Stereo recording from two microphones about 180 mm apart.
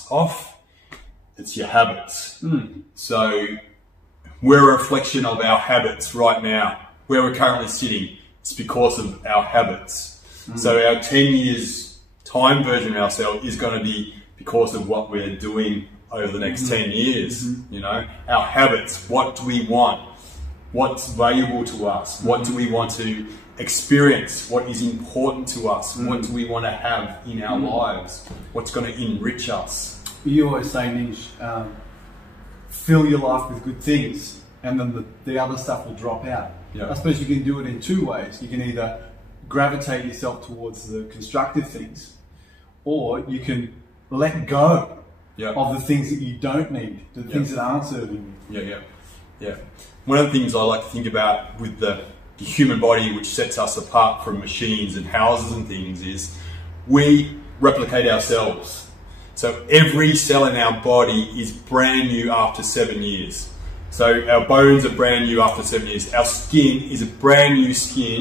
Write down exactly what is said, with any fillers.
off, it's your habits. Mm. So we're a reflection of our habits right now. Where we're currently sitting, it's because of our habits. Mm. So our ten years time version of ourselves is going to be because of what we're doing over the next mm-hmm. ten years. Mm-hmm. You know, our habits, what do we want? What's valuable to us? Mm-hmm. What do we want to experience? What is important to us? Mm-hmm. What do we want to have in our mm-hmm. lives? What's going to enrich us? You always say, Ninj, um, fill your life with good things, and then the, the other stuff will drop out. Yeah. I suppose you can do it in two ways. You can either gravitate yourself towards the constructive things, or you can let go yep. of the things that you don't need, the yep. things that aren't serving you. Yeah, yeah, yeah. One of the things I like to think about with the, the human body, which sets us apart from machines and houses and things, is we replicate ourselves. So every cell in our body is brand new after seven years. So our bones are brand new after seven years. Our skin is a brand new skin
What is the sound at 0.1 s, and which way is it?
A man's voice, 15° left (ahead or behind).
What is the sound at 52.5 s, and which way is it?
A man's voice, 15° left (ahead or behind).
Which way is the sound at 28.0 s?
10° left (ahead or behind).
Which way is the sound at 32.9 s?
10° right (ahead or behind).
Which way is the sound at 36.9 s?
5° right (ahead or behind).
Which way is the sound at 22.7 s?
15° left (ahead or behind).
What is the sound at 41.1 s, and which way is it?
A man's voice, 5° right (ahead or behind).